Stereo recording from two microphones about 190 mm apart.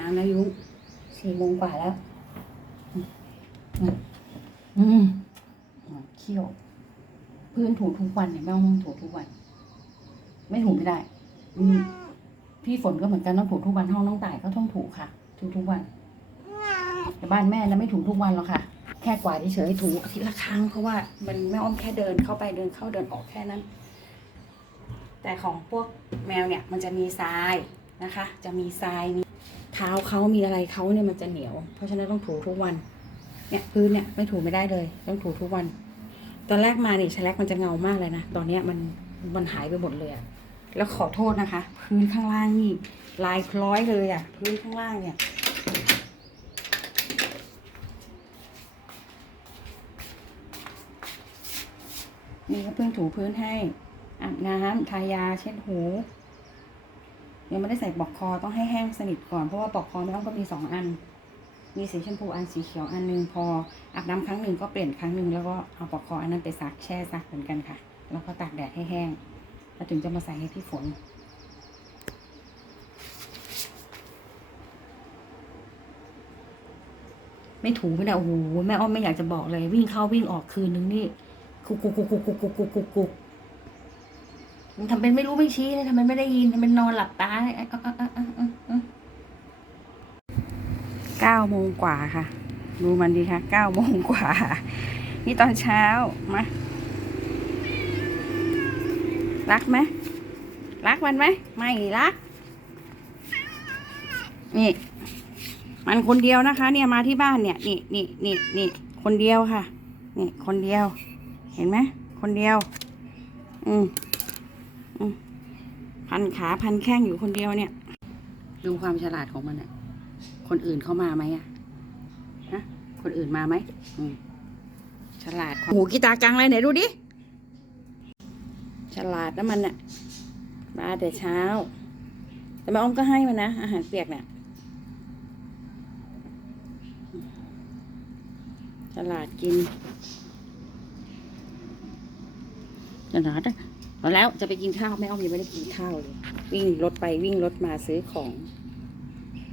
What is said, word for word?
น้ำนะยุ้งสี่โมงกว่าแล้วอืมเขี้ยวพื้นถูทุกวันเนี่ยแม่ห้องถูทุกวันไม่ถูไม่ได้อืมพี่ฝนก็เหมือนกันต้องถูทุกวันห้องน้องต่ายก็ต้องถูค่ะถูทุกวันแต่บ้านแม่นะไม่ถูทุกวันหรอกค่ะแค่กวาดเฉยๆถูอาทิตย์ละครั้งเพราะว่ามันแม่อ้อมแค่เดินเข้าไปเดินเข้าเดินออกแค่นั้นแต่ของพวกแมวเนี่ยมันจะมีทรายนะคะจะมีทรายมีเท้าเขามีอะไรเขาเนี่ยมันจะเหนียวเพราะฉะนั้นต้องถูทุกวันเนี่ยพื้นเนี่ยไม่ถูไม่ได้เลยต้องถูทุกวันตอนแรกมานี่ชแลกมันจะเงามากเลยนะตอนนี้มันมันหายไปหมดเลยอะแล้วขอโทษนะคะพื้นข้างล่างนี่ลายพร้อยเลยอะพื้นข้างล่างเนี่ยนี่ก็เพิ่งถูพื้นให้อาบน้ำทายาเช็ดหูยังไม่ได้ใส่ปลอกคอต้องให้แห้งสนิทก่อนเพราะว่าปลอกคอไม่ต้องก็มีสองอันมีสีชมพูอันสีเขียวอันนึงพออาบน้ำครั้งหนึ่งก็เปลี่ยนครั้งหนึ่งแล้วก็เอาปลอกคออันนั้นไปซักแช่ซักเหมือนกันค่ะแล้วก็ตากแดดให้แห้งแล้วถึงจะมาใส่ให้พี่ฝนไม่ถูไม่ได้โอ้โหแม่อ้อมไม่อยากจะบอกเลยวิ่งเข้าวิ่งออกคืนนึงนี่กุกกุกกุกกุกกุกกุกกุกกุกกุกมันทำเป็นไม่รู้ไม่ชี้เลยทำเป็นไม่ได้ยินทำเป็นนอนหลับตาเลยเก้าโมงกว่าค่ะดูมันดีค่ะเก้าโมงกว่านี่ตอนเช้ามารักไหมรักมันไหมไม่รักนี่มันคนเดียวนะคะเนี่ยมาที่บ้านเนี่ยนี่นี่นี่นี่คนเดียวค่ะนี่คนเดียวเห็นไหมคนเดียวอืมอืมพันขาพันแข้งอยู่คนเดียวเนี่ยดูความฉลาดของมันเนี่ยคนอื่นเข้ามาไหมอะฮะคนอื่นมาไหมอืมฉลาดหูกีตาจังเลยไหนดูดิฉลาดนะมันน่ะมาแต่เช้าแต่แม่อ้อมก็ให้มันนะอาหารเปียกเนี่ยฉลาดกินฉลาดแล้วจะไปกินข้าวแม่อ้อมยังไม่ได้กินข้าวเลยวิ่งรถไปวิ่งรถมาซื้อของ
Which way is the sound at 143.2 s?
25° left (ahead or behind).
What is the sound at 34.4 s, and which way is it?
A woman's voice, 20° left (ahead or behind).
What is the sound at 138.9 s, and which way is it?
Speech, 5° left (ahead or behind).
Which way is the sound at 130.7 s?
5° left (ahead or behind).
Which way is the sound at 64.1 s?
10° left (ahead or behind).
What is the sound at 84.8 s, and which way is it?
Speech, 5° left (ahead or behind).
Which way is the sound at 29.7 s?
25° left (ahead or behind).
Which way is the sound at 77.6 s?
10° left (ahead or behind).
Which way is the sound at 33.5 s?
35° left (ahead or behind).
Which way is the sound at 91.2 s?
5° right (ahead or behind).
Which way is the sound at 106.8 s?
5° left (ahead or behind).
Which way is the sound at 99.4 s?
5° left (ahead or behind).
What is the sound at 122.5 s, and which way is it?
Speech, centre (ahead or behind).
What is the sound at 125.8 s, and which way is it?
A woman's voice, 20° left (ahead or behind).